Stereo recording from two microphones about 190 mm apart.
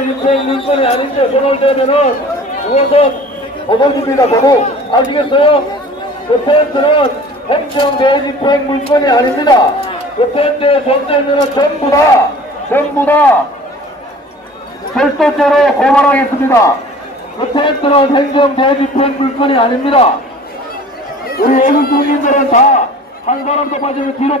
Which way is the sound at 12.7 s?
10° left (ahead or behind).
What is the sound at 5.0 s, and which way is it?
A man's voice, 25° left (ahead or behind).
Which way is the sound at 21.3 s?
45° left (ahead or behind).